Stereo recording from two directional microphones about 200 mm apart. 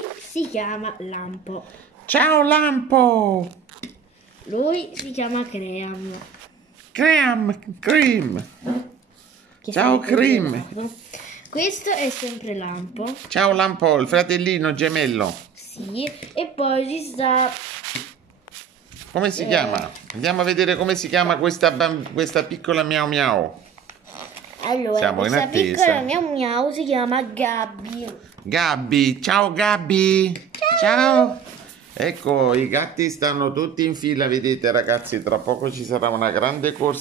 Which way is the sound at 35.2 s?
65° right (ahead or behind).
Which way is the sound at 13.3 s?
5° left (ahead or behind).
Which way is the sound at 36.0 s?
55° right (ahead or behind).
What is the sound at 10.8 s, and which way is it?
Speech, 30° left (ahead or behind).